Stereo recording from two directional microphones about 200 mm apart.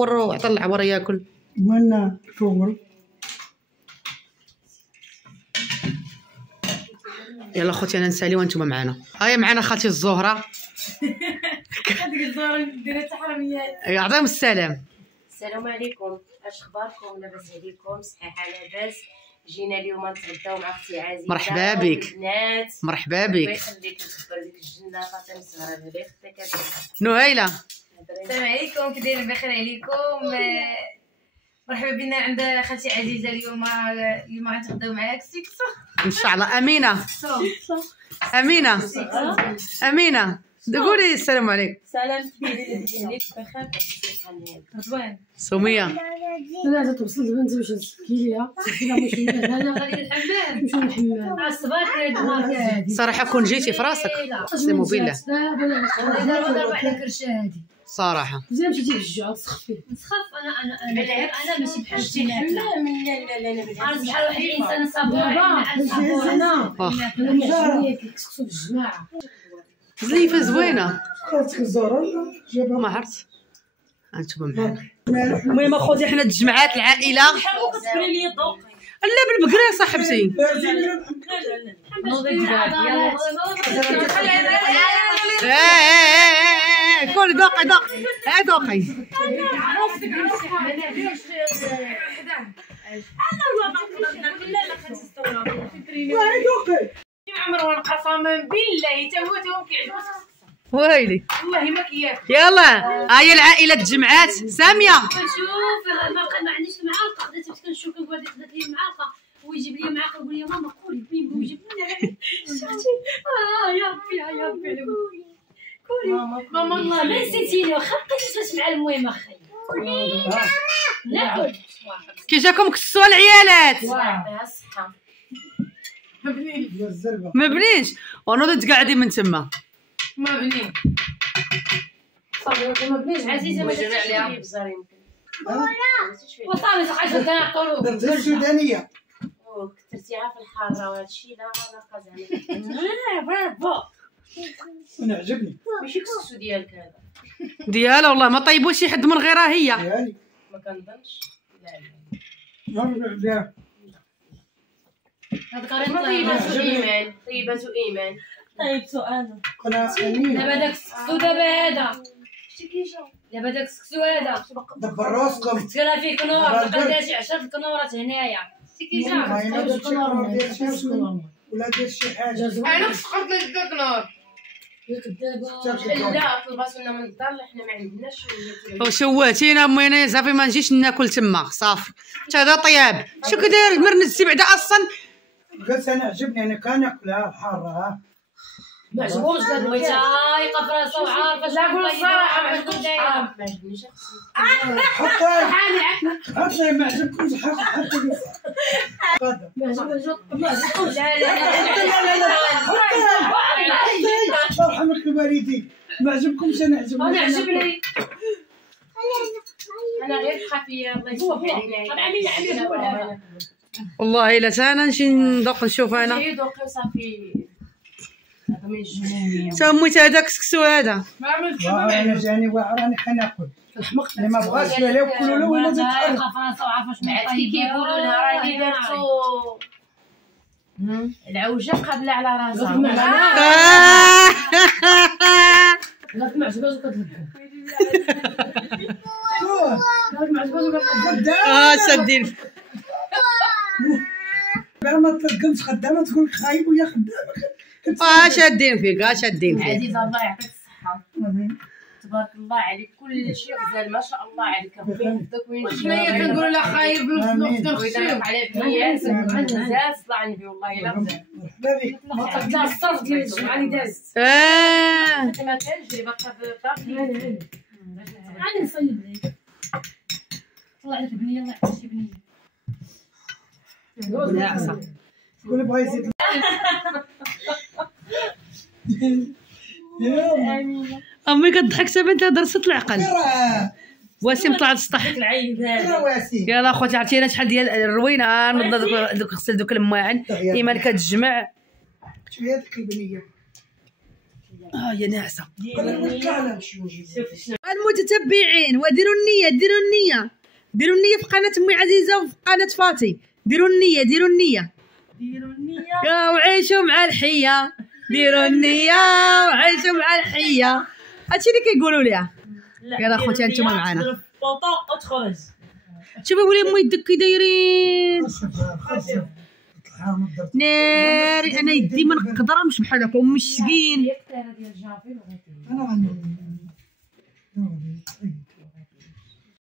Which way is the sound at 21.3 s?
Centre (ahead or behind).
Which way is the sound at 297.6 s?
Centre (ahead or behind).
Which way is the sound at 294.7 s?
25° left (ahead or behind).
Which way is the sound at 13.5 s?
5° left (ahead or behind).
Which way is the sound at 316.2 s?
Centre (ahead or behind).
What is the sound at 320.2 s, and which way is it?
Speech, 5° left (ahead or behind).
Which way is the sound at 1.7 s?
10° left (ahead or behind).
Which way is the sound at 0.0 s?
Centre (ahead or behind).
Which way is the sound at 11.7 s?
5° left (ahead or behind).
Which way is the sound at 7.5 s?
Centre (ahead or behind).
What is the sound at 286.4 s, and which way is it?
Speech, 5° left (ahead or behind).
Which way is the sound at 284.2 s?
5° left (ahead or behind).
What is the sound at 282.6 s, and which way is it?
Speech, 5° left (ahead or behind).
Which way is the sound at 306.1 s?
5° left (ahead or behind).